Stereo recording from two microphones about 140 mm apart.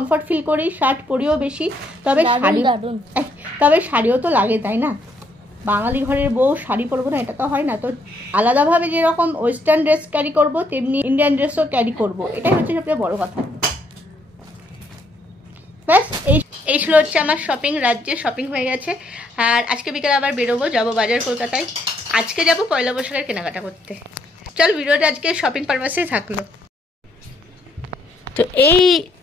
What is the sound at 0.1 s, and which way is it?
Speech, 10° right (ahead or behind).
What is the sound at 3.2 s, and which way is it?
Speech, 10° right (ahead or behind).